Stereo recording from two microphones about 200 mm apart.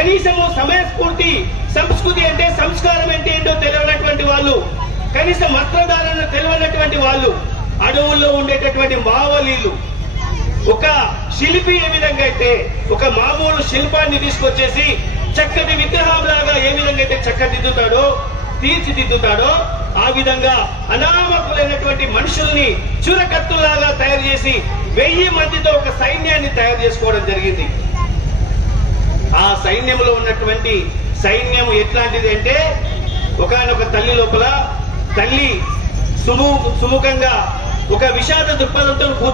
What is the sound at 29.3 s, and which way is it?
A man's voice, 50° left (ahead or behind).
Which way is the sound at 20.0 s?
50° left (ahead or behind).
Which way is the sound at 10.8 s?
50° left (ahead or behind).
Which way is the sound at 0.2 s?
50° left (ahead or behind).